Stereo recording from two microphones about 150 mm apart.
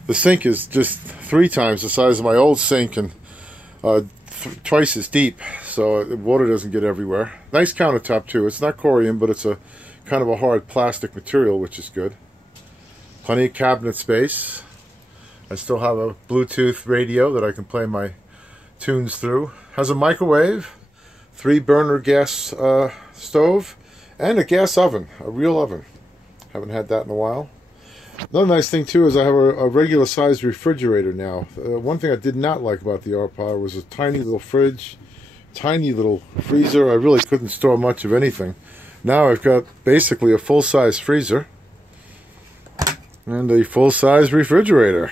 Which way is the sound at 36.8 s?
Centre (ahead or behind).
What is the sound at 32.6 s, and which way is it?
Speech, 30° left (ahead or behind).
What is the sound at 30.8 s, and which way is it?
Speech, 15° left (ahead or behind).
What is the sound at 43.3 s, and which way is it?
Speech, 10° right (ahead or behind).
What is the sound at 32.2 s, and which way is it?
Speech, 5° left (ahead or behind).